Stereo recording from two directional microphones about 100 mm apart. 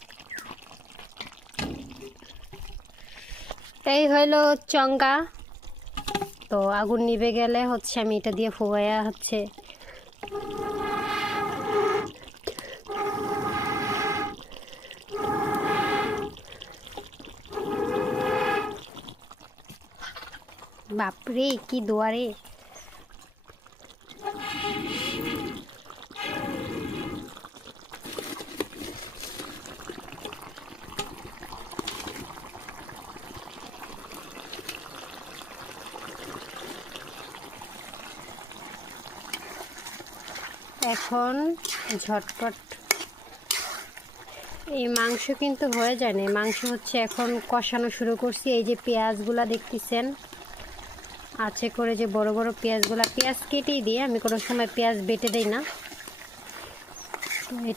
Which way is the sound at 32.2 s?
20° right (ahead or behind).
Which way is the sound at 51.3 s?
15° left (ahead or behind).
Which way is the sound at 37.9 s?
25° right (ahead or behind).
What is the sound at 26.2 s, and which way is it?
Drip, 90° left.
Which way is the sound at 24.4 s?
65° left (ahead or behind).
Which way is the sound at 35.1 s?
10° right (ahead or behind).